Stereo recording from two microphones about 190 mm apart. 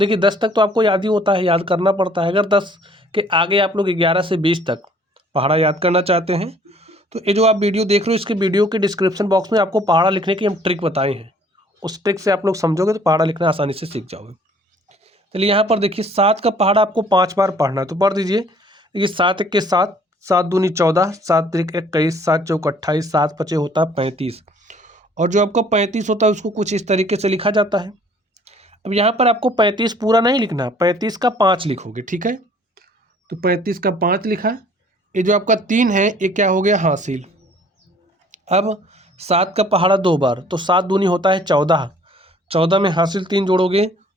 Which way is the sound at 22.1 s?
15° right (ahead or behind).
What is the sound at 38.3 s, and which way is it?
Speech, 35° right (ahead or behind).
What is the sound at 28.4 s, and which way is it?
Speech, 35° right (ahead or behind).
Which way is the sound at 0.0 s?
25° right (ahead or behind).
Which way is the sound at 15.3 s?
30° right (ahead or behind).